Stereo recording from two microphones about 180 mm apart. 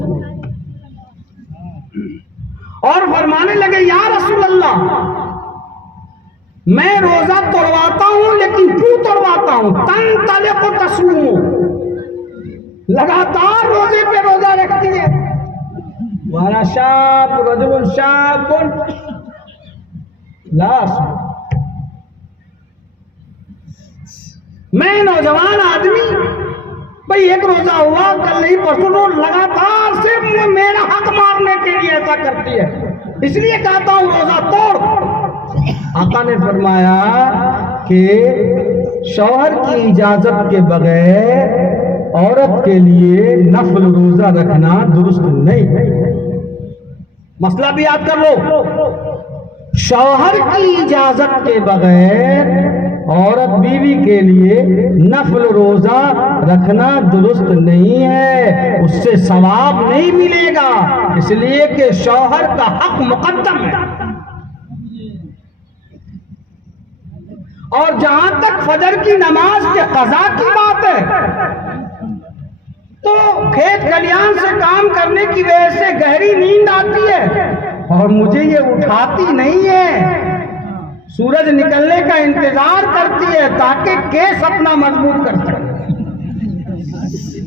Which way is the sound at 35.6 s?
50° right (ahead or behind).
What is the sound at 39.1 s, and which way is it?
A woman's voice, 60° left (ahead or behind).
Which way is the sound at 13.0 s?
55° left (ahead or behind).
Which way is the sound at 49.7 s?
60° left (ahead or behind).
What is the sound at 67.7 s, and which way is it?
A man's voice, 60° left (ahead or behind).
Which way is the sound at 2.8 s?
60° left (ahead or behind).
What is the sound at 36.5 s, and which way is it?
A woman's voice, 55° left (ahead or behind).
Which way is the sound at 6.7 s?
60° left (ahead or behind).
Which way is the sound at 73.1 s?
55° left (ahead or behind).